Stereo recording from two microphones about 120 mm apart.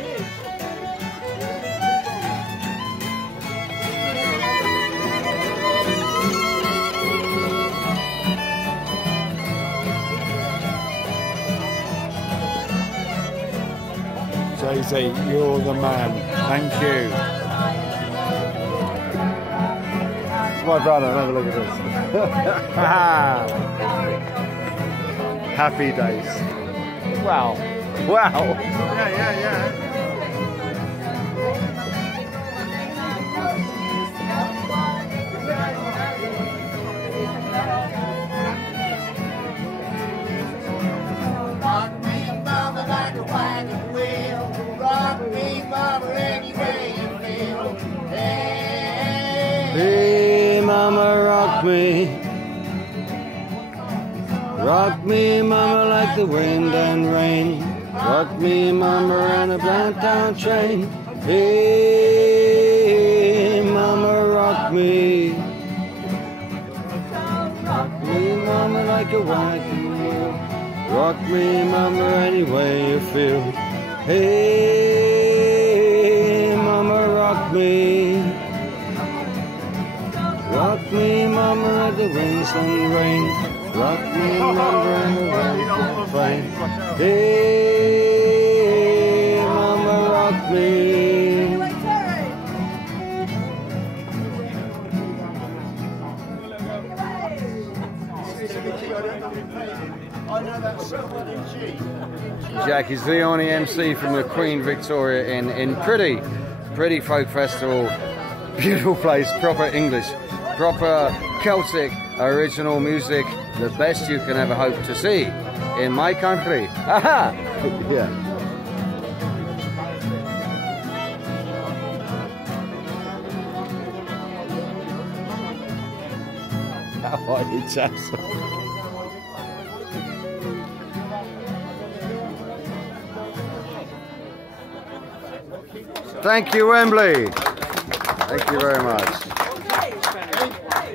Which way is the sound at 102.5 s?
10° right (ahead or behind).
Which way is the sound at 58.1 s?
45° right (ahead or behind).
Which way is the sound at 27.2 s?
15° right (ahead or behind).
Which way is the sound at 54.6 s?
55° right (ahead or behind).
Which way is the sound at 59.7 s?
60° right (ahead or behind).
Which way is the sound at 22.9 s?
40° right (ahead or behind).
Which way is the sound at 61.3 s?
65° right (ahead or behind).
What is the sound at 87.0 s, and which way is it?
Music, 55° right (ahead or behind).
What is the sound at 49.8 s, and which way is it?
Music, 40° right (ahead or behind).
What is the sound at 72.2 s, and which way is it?
Music, 60° right (ahead or behind).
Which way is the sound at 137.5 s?
5° right (ahead or behind).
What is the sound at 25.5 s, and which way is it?
Speech, 5° right (ahead or behind).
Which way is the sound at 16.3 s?
Centre (ahead or behind).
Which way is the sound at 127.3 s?
90° right.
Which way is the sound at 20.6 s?
10° right (ahead or behind).